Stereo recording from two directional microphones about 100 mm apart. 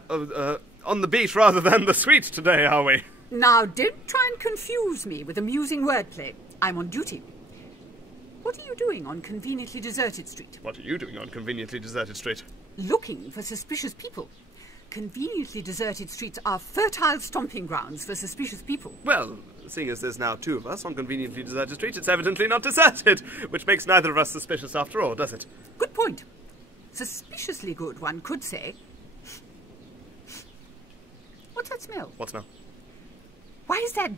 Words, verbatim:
uh, uh, on the beat rather than the street today, are we? Now, don't try and confuse me with amusing wordplay. I'm on duty. What are you doing on Conveniently Deserted Street? What are you doing on Conveniently Deserted Street? Looking for suspicious people. Conveniently deserted streets are fertile stomping grounds for suspicious people. Well, seeing as there's now two of us on Conveniently Deserted Street, it's evidently not deserted, which makes neither of us suspicious after all, does it? Good point. Suspiciously good, one could say. What's that smell? What smell? Why is that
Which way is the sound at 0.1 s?
10° right (ahead or behind).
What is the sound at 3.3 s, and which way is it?
A woman's voice, 30° left (ahead or behind).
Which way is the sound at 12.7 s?
35° left (ahead or behind).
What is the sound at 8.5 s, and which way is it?
A woman's voice, 25° left (ahead or behind).